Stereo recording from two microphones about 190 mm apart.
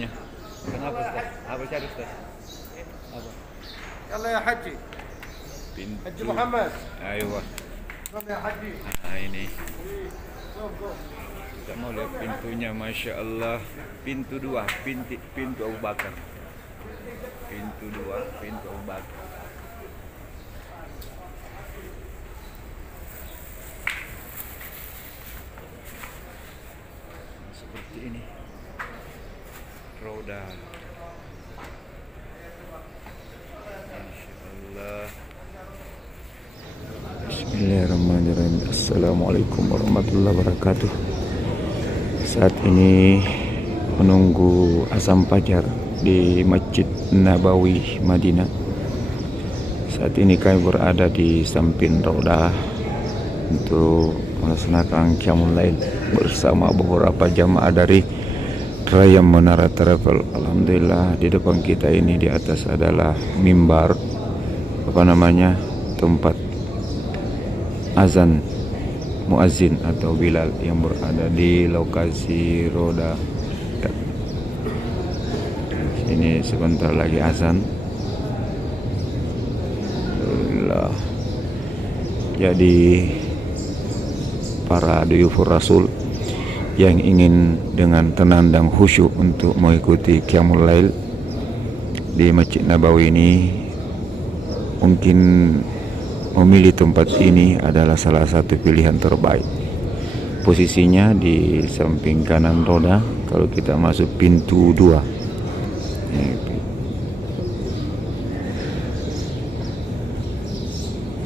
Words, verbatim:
Kenapa Ustaz? Apa cari Ustaz? Apa? Yalla ya Haji. Pintu. Haji Muhammad. Ayo. Kom ya Haji. Nah ini. Kita mau lihat pintunya, Masya Allah. Pintu dua, pintu, pintu Abu Bakar. Pintu dua, pintu Abu Bakar. Seperti ini. Roda. Insyaallah. Bismillahirrahmanirrahim. Assalamualaikum warahmatullahi wabarakatuh. Saat ini menunggu azan fajar di Masjid Nabawi Madinah. Saat ini kami berada di samping Roda untuk melaksanakan qiyamul lail bersama beberapa jamaah dari Raya Menara Travel. Alhamdulillah, di depan kita ini di atas adalah mimbar, apa namanya, tempat azan muazzin atau Bilal yang berada di lokasi Roda. Ini sebentar lagi azan. Alhamdulillah. Jadi para duyufur Rasul yang ingin dengan tenang dan khusyuk untuk mengikuti qiyamul lail di Masjid Nabawi ini, mungkin memilih tempat ini adalah salah satu pilihan terbaik. Posisinya di samping kanan Roda kalau kita masuk pintu dua.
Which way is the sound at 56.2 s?
10° left (ahead or behind).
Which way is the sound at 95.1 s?
20° right (ahead or behind).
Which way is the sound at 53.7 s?
5° left (ahead or behind).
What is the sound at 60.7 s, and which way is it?
Speech, 10° right (ahead or behind).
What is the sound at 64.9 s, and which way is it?
Speech, 15° right (ahead or behind).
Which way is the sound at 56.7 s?
5° right (ahead or behind).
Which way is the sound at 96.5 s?
30° right (ahead or behind).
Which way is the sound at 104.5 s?
35° right (ahead or behind).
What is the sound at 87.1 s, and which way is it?
A man's voice, 15° right (ahead or behind).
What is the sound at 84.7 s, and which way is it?
Speech, 10° right (ahead or behind).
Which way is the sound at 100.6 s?
5° left (ahead or behind).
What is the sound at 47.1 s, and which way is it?
Speech, 15° right (ahead or behind).